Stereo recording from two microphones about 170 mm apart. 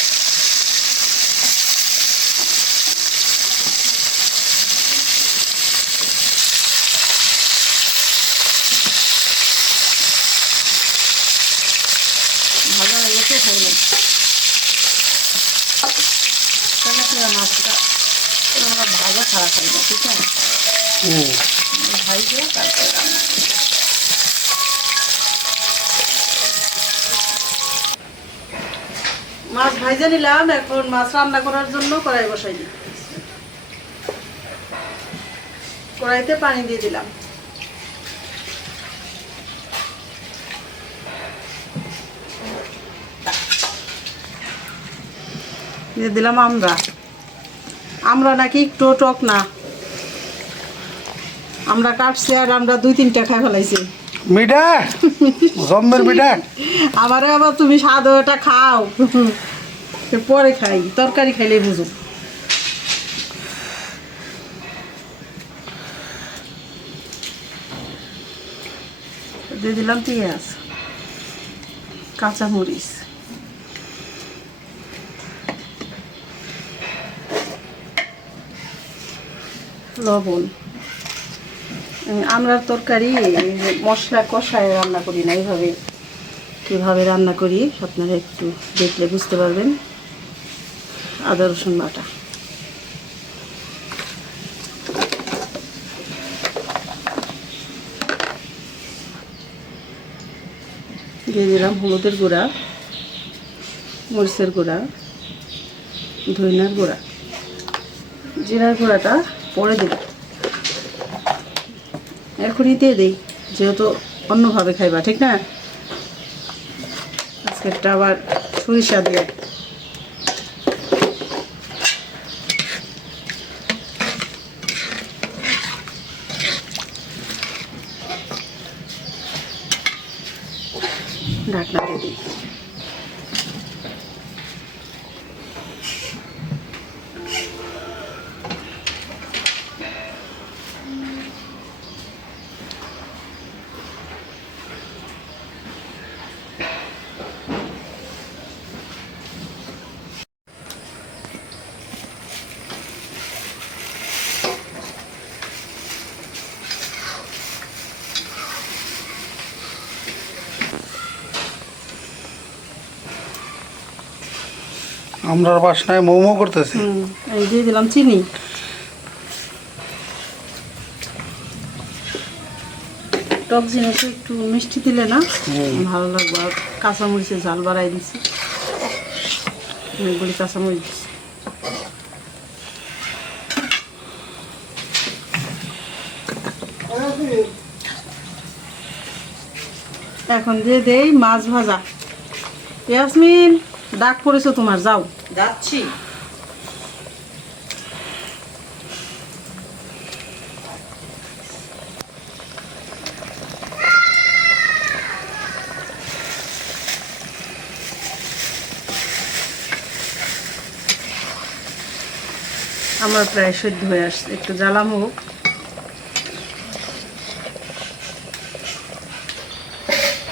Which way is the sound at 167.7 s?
30° right (ahead or behind).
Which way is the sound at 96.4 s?
25° right (ahead or behind).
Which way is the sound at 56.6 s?
30° right (ahead or behind).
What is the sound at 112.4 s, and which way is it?
Speech, 30° right (ahead or behind).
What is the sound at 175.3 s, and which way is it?
Speech, centre (ahead or behind).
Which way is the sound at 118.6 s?
25° right (ahead or behind).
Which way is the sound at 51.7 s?
25° right (ahead or behind).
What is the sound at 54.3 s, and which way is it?
Speech, 10° left (ahead or behind).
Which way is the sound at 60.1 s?
30° right (ahead or behind).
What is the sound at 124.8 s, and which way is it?
Stir, centre (ahead or behind).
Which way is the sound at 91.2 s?
25° right (ahead or behind).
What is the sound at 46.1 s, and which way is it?
Speech, 15° right (ahead or behind).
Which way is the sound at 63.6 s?
5° left (ahead or behind).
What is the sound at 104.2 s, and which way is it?
Speech, 25° right (ahead or behind).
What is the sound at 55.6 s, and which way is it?
Speech, 10° left (ahead or behind).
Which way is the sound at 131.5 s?
10° right (ahead or behind).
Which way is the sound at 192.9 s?
30° right (ahead or behind).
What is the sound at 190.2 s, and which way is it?
Speech, 30° right (ahead or behind).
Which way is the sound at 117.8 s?
25° right (ahead or behind).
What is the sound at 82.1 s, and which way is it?
Speech, 15° right (ahead or behind).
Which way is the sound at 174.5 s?
30° right (ahead or behind).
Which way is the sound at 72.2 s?
15° right (ahead or behind).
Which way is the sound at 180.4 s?
20° right (ahead or behind).